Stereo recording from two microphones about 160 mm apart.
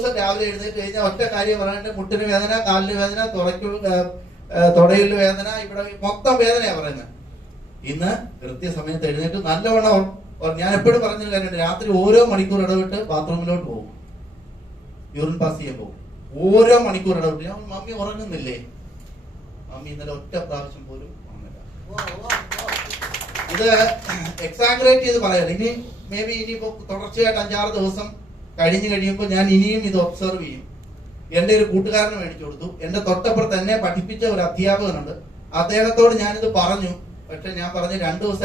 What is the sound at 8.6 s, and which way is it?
Speech, 20° left (ahead or behind).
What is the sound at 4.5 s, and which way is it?
A man's voice, 15° left (ahead or behind).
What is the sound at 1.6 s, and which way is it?
Speech, 20° left (ahead or behind).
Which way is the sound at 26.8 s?
15° left (ahead or behind).